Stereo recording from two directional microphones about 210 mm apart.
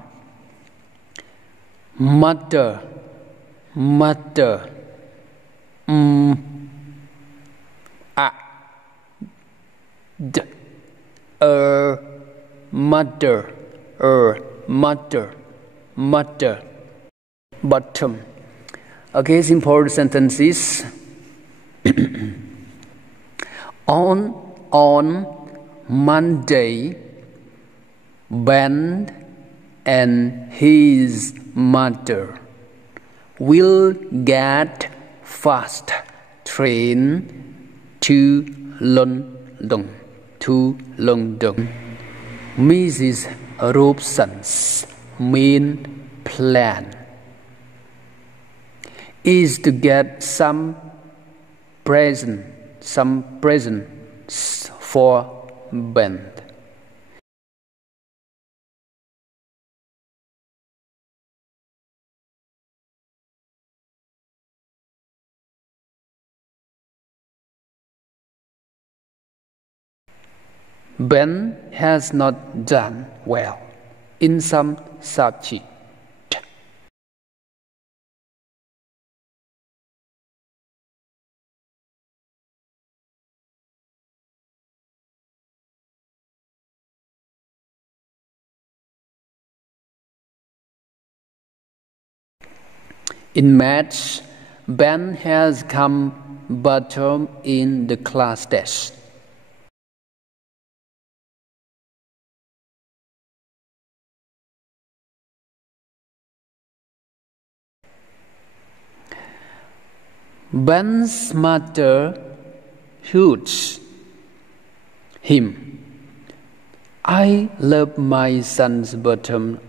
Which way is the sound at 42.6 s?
10° right (ahead or behind).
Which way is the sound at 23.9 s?
5° right (ahead or behind).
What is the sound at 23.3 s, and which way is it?
Whispering, 10° right (ahead or behind).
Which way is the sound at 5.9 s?
10° right (ahead or behind).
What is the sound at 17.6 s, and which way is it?
A man's voice, 15° right (ahead or behind).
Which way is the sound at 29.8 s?
15° right (ahead or behind).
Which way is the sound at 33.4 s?
15° right (ahead or behind).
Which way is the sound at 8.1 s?
20° right (ahead or behind).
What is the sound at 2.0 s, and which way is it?
A man's voice, 10° right (ahead or behind).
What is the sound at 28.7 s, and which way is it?
Speech, 5° right (ahead or behind).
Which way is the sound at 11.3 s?
20° right (ahead or behind).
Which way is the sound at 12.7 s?
15° right (ahead or behind).